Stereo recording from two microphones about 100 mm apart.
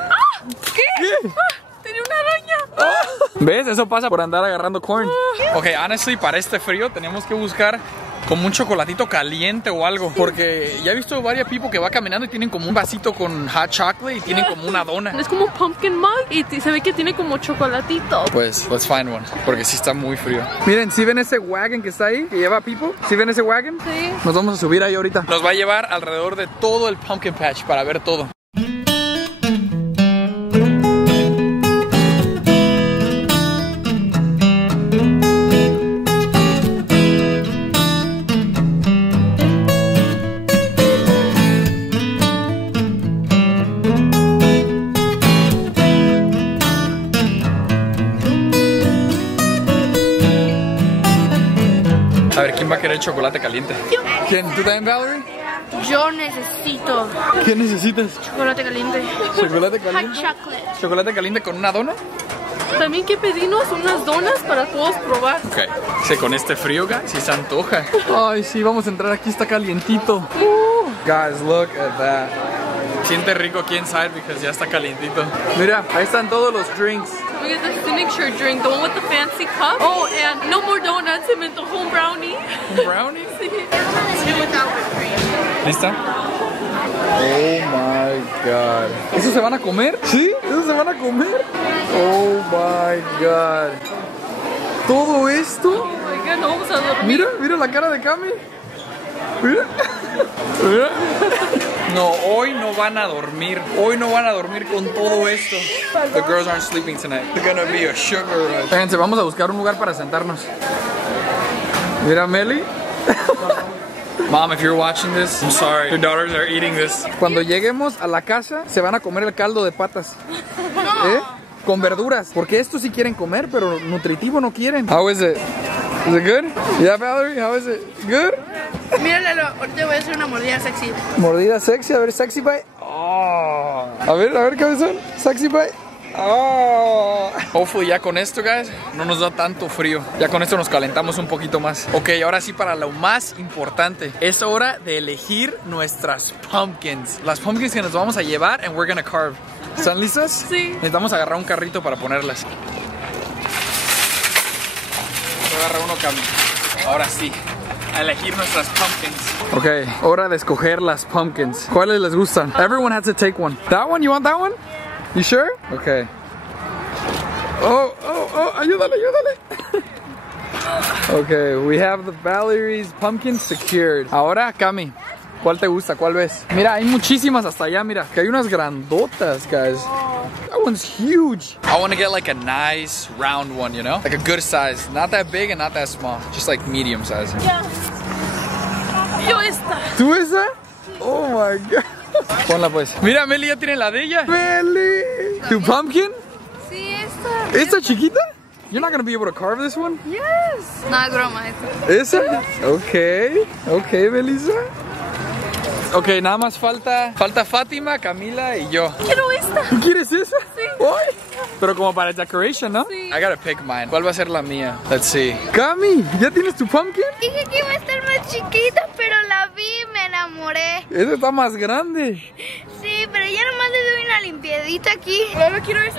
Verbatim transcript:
¡Ah! ¿Qué? ¿Qué? ¡Ah! Tenía una araña. ¡Ah! ¿Ves? Eso pasa por andar agarrando corn. ¡Ah! Ok, honestly, para este frío tenemos que buscar como un chocolatito caliente o algo. Porque ya he visto varias people que va caminando y tienen como un vasito con hot chocolate y tienen como una dona. Es como un pumpkin mug y se ve que tiene como chocolatito. Pues, let's find one, porque sí está muy frío. Miren, ¿sí ven ese wagon que está ahí? Que lleva people. ¿Sí ven ese wagon? Sí. Nos vamos a subir ahí ahorita. Nos va a llevar alrededor de todo el pumpkin patch para ver todo. A ver, ¿quién va a querer chocolate caliente? Yo. ¿Quién? ¿Tú también, Valerie? Yo necesito. ¿Qué necesitas? Chocolate caliente. ¿Chocolate caliente? Hot chocolate. ¿Chocolate caliente con una dona? También que pedimos unas donas para todos probar. Ok. Sí, con este frío, guys, sí se antoja. Ay, sí, vamos a entrar aquí, está calientito. Uh. Guys, look at that. Siente rico aquí inside because ya está calientito. Mira, ahí están todos los drinks. We get the signature drink, the one with the fancy cup. Oh, and no more donuts, se me antojó un brownie. ¿Un brownie? Sí. ¿Lista? Oh my god. ¿Eso se van a comer? ¿Sí? ¿Eso se van a comer? Oh my god. ¿Todo esto? Oh my god, no vamos a dormir. Mira, mira la cara de Cami. Mira. Mira. No, hoy no van a dormir. Hoy no van a dormir con todo esto. The girls aren't sleeping tonight. They're gonna be a sugar rush. Fíjense, vamos a buscar un lugar para sentarnos. Mira, Meli. Mom, if you're watching this, I'm sorry. Your daughters are eating this. Cuando lleguemos a la casa, se van a comer el caldo de patas. ¿Eh? Con verduras. Porque estos sí quieren comer, pero nutritivo no quieren. How is it? Is it good? Yeah, Valerie, how is it? Good? Míralo, ahorita voy a hacer una mordida sexy. Mordida sexy, a ver, sexy bite. Oh. A ver, a ver, cabezón. Sexy bite. Oh. Hopefully ya con esto, guys, no nos da tanto frío. Ya con esto nos calentamos un poquito más. Ok, ahora sí para lo más importante. Es hora de elegir nuestras pumpkins. Las pumpkins que nos vamos a llevar and we're gonna carve. ¿Están listas? Sí. Necesitamos agarrar un carrito para ponerlas. Agarra uno, Cami. Ahora sí, a elegir nuestras pumpkins. Ok, hora de escoger las pumpkins. ¿Cuáles les gustan? Everyone has to take one. That one? You want that one? You sure? Okay. Oh, oh, oh, ayúdale, ayúdale. Okay, we have the Valerie's pumpkin secured. Ahora, Cami, ¿cuál te gusta? ¿Cuál ves? Mira, hay muchísimas hasta allá, mira. Que hay unas grandotas, guys. That one's huge. I want to get like a nice round one, you know? Like a good size. Not that big and not that small. Just like medium size. Yeah. Yo esta. ¿Tú esa? Oh my god. Ponla pues. Mira, Meli ya tiene la de ella. Meli. ¿Tu pumpkin? Sí, esta. ¿Esta chiquita? You're not gonna be able to carve this one? Yes. No, es broma. ¿Esa? Ok. Ok, Melissa. Ok, nada más falta falta Fátima, Camila y yo. Quiero esta. ¿Tú quieres esa? Sí. Uy. Pero como para decoration, ¿no? Sí. I gotta pick mine. ¿Cuál va a ser la mía? Let's see. Cami, ¿ya tienes tu pumpkin? Dije que iba a estar más chiquita, pero la vi y me enamoré. Esa está más grande. Sí, pero ya nomás le doy una limpiadita aquí. Claro, quiero esta.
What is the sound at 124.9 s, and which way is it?
Speech, 5° right (ahead or behind).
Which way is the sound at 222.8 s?
Centre (ahead or behind).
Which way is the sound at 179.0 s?
15° right (ahead or behind).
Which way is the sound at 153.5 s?
Centre (ahead or behind).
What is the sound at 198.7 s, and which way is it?
Speech, 40° left (ahead or behind).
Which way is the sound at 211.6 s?
15° left (ahead or behind).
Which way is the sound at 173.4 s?
15° left (ahead or behind).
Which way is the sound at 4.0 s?
10° left (ahead or behind).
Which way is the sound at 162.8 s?
20° right (ahead or behind).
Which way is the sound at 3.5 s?
20° left (ahead or behind).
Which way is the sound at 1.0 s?
Centre (ahead or behind).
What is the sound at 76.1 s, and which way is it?
Speech, 25° left (ahead or behind).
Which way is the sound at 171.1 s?
15° left (ahead or behind).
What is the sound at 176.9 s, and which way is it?
Speech, centre (ahead or behind).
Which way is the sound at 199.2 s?
15° left (ahead or behind).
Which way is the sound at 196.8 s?
Centre (ahead or behind).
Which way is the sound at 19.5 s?
5° right (ahead or behind).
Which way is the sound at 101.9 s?
5° right (ahead or behind).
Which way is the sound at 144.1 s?
15° left (ahead or behind).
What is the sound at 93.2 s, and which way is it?
Speech, 10° right (ahead or behind).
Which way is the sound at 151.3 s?
10° right (ahead or behind).